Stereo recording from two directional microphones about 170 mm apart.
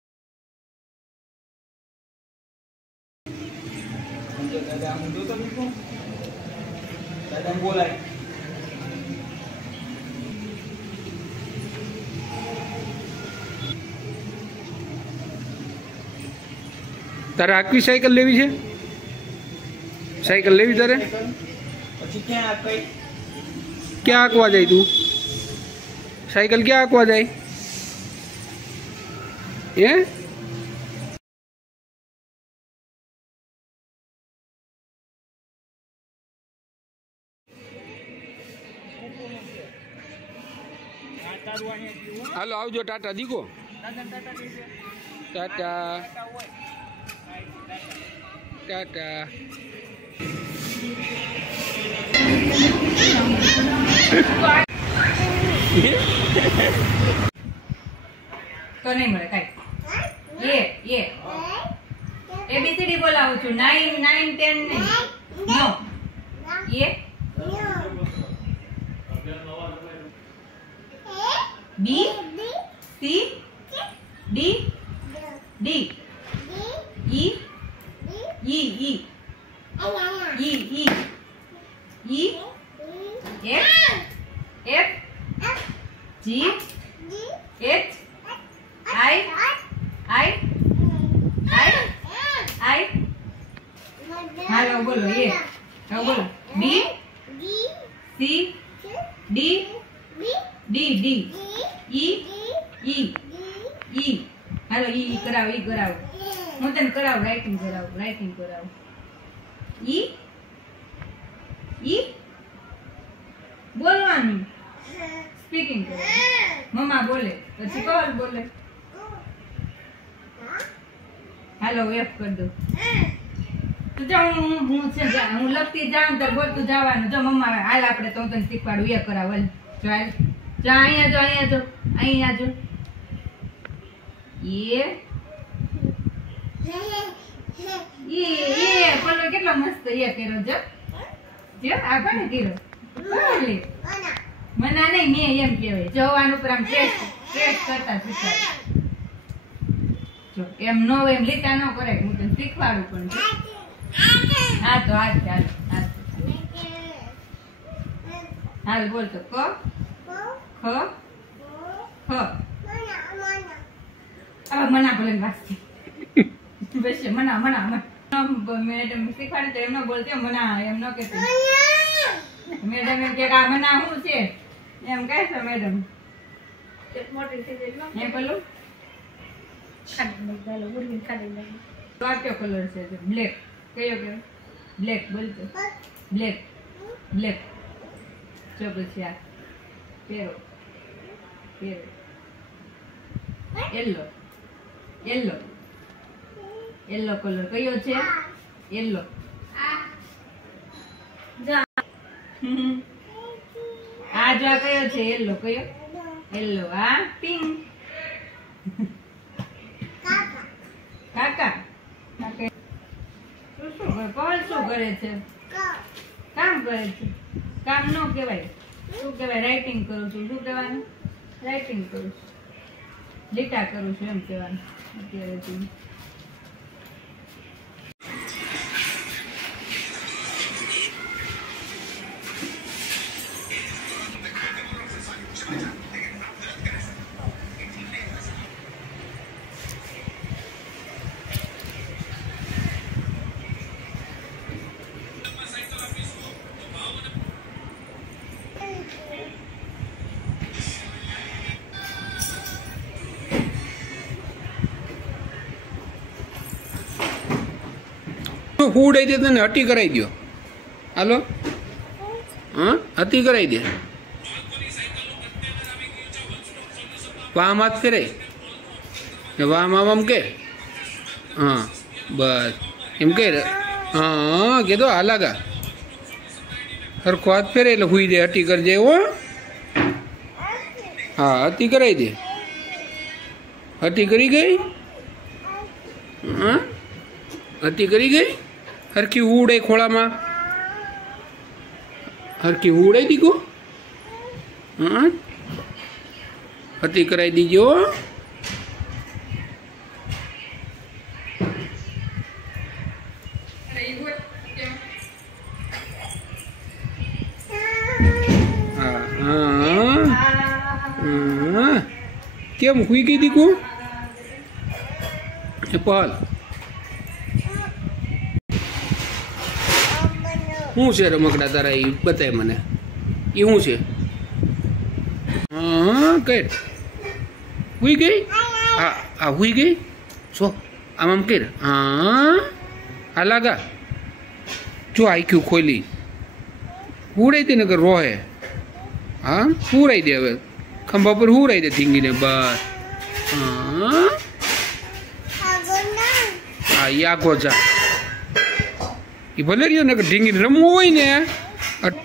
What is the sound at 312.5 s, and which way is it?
Speech, 20° right (ahead or behind).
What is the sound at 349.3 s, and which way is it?
Speech, centre (ahead or behind).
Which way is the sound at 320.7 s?
25° right (ahead or behind).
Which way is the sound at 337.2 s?
Centre (ahead or behind).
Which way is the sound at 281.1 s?
5° right (ahead or behind).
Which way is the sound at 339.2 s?
Centre (ahead or behind).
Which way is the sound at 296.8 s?
5° right (ahead or behind).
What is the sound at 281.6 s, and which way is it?
Speech, 5° right (ahead or behind).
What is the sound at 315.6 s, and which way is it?
Speech, 20° right (ahead or behind).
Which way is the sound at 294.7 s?
10° right (ahead or behind).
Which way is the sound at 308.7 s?
15° right (ahead or behind).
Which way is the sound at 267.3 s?
10° right (ahead or behind).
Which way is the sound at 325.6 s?
5° left (ahead or behind).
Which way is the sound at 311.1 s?
20° right (ahead or behind).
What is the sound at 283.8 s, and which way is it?
Speech, 5° right (ahead or behind).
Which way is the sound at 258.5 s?
5° right (ahead or behind).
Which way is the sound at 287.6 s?
5° right (ahead or behind).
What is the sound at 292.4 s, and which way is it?
Speech, 30° right (ahead or behind).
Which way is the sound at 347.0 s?
Centre (ahead or behind).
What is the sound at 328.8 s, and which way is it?
Speech, 5° left (ahead or behind).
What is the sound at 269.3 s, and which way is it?
A woman's voice, 10° right (ahead or behind).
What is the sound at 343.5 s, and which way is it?
Music, centre (ahead or behind).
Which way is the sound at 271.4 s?
10° right (ahead or behind).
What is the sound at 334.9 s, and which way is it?
Speech, centre (ahead or behind).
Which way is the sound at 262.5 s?
5° right (ahead or behind).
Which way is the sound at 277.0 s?
Centre (ahead or behind).